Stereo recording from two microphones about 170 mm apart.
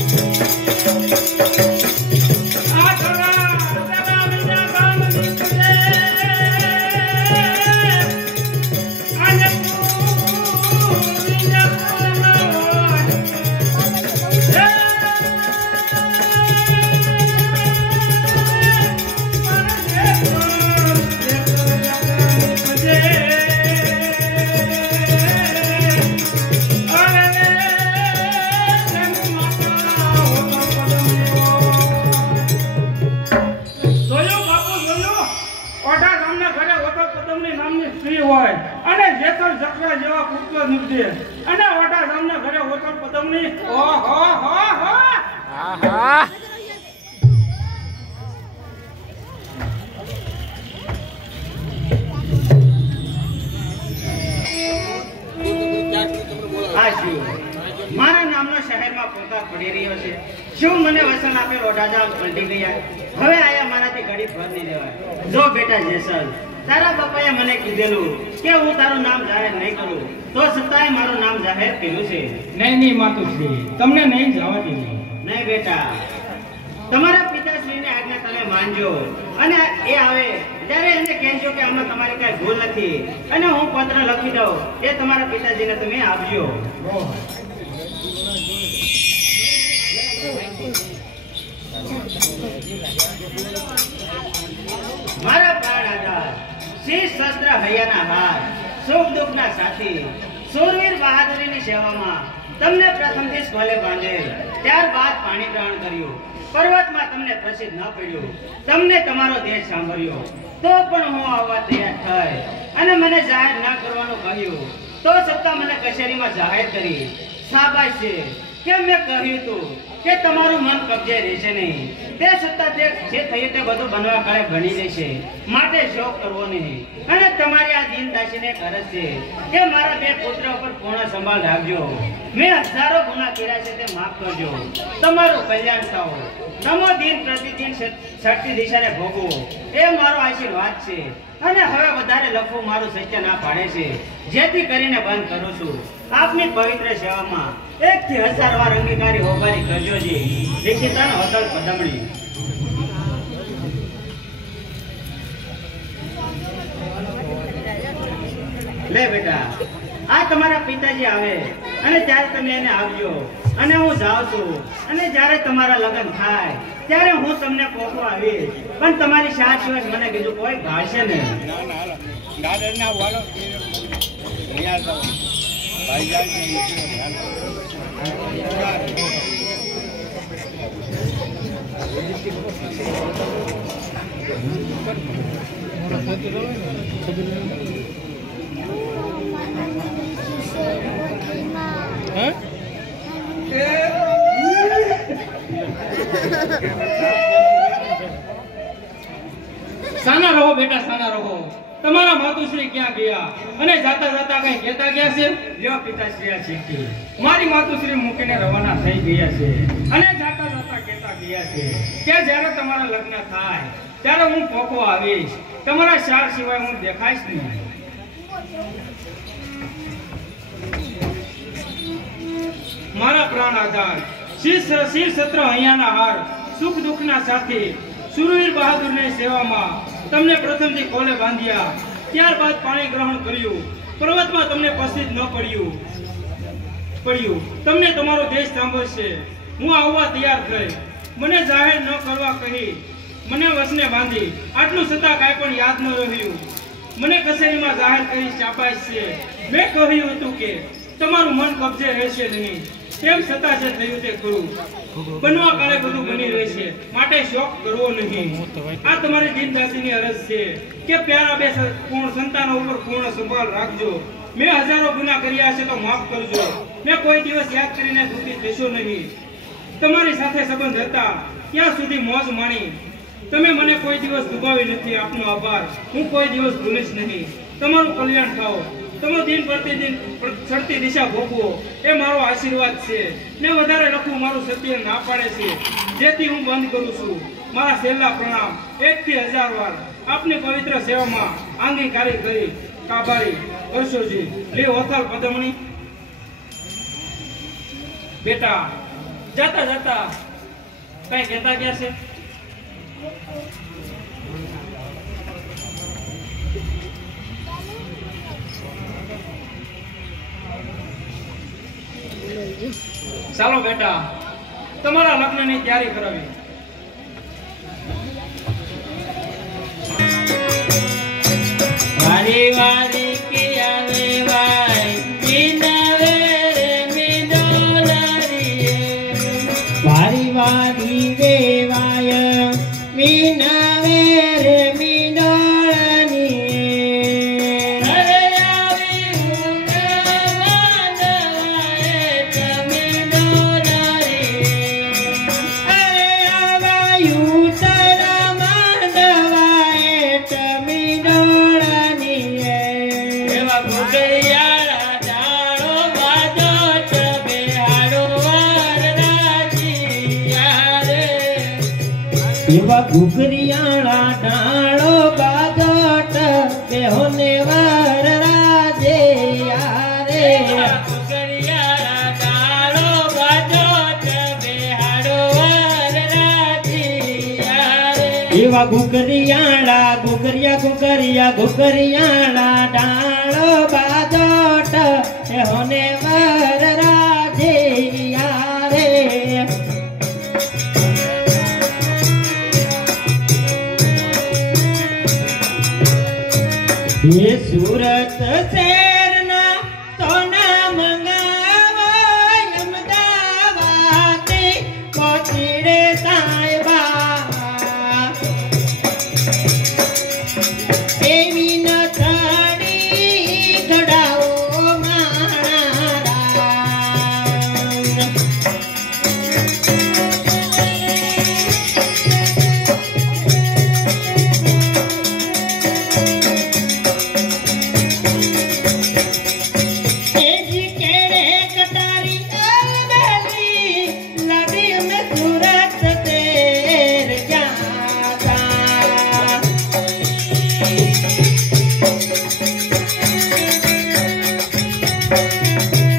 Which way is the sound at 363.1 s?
40° right (ahead or behind).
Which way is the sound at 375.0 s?
45° right (ahead or behind).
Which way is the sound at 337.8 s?
45° right (ahead or behind).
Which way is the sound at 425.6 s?
45° right (ahead or behind).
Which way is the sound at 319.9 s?
40° right (ahead or behind).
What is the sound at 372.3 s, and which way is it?
Music, 50° right (ahead or behind).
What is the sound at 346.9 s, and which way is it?
Music, 45° right (ahead or behind).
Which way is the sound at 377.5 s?
45° right (ahead or behind).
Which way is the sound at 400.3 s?
50° right (ahead or behind).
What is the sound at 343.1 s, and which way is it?
Music, 50° right (ahead or behind).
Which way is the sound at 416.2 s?
45° right (ahead or behind).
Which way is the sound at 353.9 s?
45° right (ahead or behind).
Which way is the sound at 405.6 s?
45° right (ahead or behind).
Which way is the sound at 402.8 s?
50° right (ahead or behind).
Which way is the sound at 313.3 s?
50° right (ahead or behind).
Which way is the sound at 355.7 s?
45° right (ahead or behind).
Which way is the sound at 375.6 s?
45° right (ahead or behind).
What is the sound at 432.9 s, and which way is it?
Music, 45° right (ahead or behind).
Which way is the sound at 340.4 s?
45° right (ahead or behind).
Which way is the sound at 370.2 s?
45° right (ahead or behind).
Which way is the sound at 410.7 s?
45° right (ahead or behind).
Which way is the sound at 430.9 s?
50° right (ahead or behind).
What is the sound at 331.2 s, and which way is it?
Music, 45° right (ahead or behind).